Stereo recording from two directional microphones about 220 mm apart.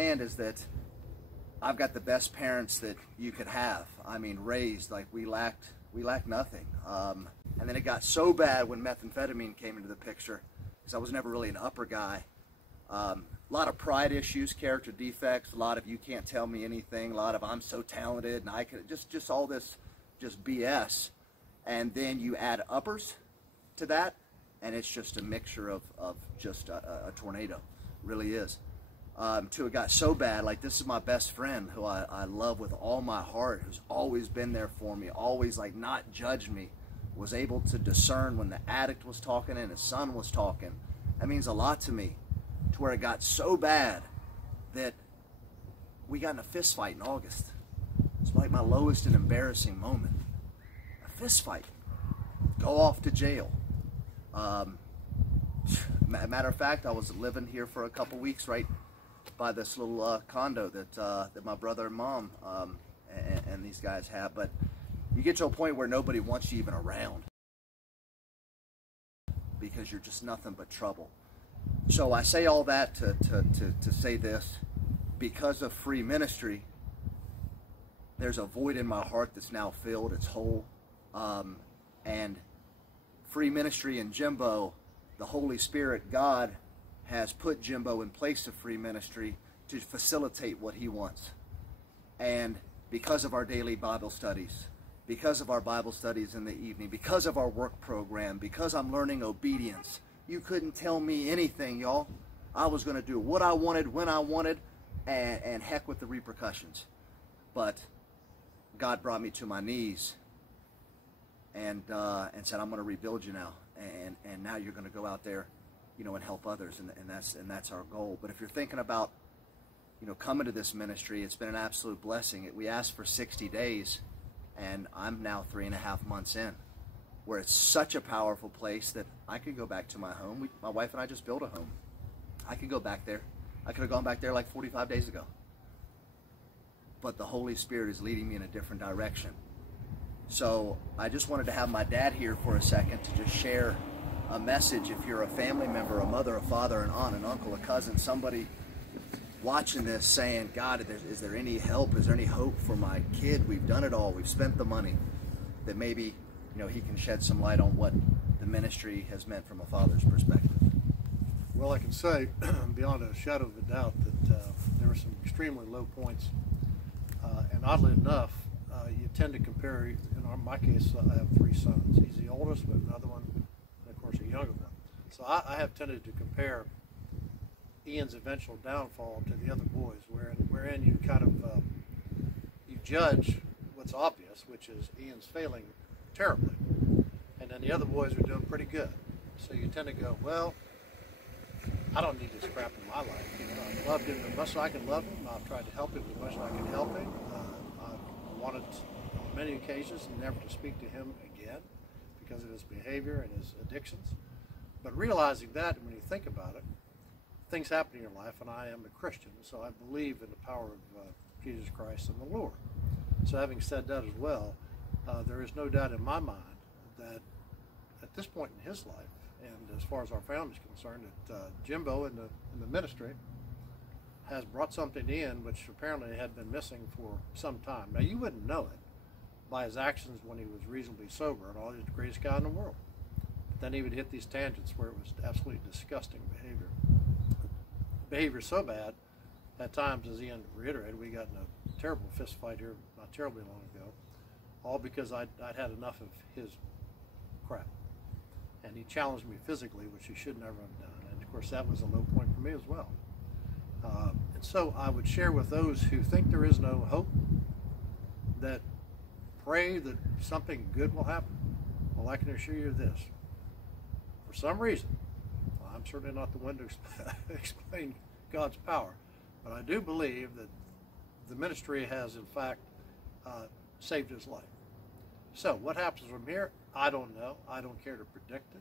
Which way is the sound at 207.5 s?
Centre (ahead or behind).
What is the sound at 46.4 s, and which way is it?
Speech, 10° right (ahead or behind).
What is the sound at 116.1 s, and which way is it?
Speech, 10° right (ahead or behind).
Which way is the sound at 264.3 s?
Centre (ahead or behind).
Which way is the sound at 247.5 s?
Centre (ahead or behind).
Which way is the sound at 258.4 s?
Centre (ahead or behind).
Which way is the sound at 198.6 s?
30° left (ahead or behind).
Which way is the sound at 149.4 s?
10° right (ahead or behind).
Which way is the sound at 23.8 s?
10° right (ahead or behind).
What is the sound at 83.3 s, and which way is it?
Speech, 10° right (ahead or behind).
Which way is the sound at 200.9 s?
Centre (ahead or behind).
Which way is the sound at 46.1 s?
10° right (ahead or behind).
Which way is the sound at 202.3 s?
Centre (ahead or behind).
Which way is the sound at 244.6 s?
Centre (ahead or behind).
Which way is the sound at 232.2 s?
Centre (ahead or behind).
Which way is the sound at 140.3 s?
10° right (ahead or behind).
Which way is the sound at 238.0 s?
Centre (ahead or behind).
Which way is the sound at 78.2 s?
10° right (ahead or behind).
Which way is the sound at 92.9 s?
10° right (ahead or behind).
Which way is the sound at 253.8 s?
Centre (ahead or behind).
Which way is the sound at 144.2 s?
10° right (ahead or behind).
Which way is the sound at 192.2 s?
50° right (ahead or behind).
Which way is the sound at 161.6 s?
Centre (ahead or behind).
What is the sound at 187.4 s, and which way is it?
Speech, centre (ahead or behind).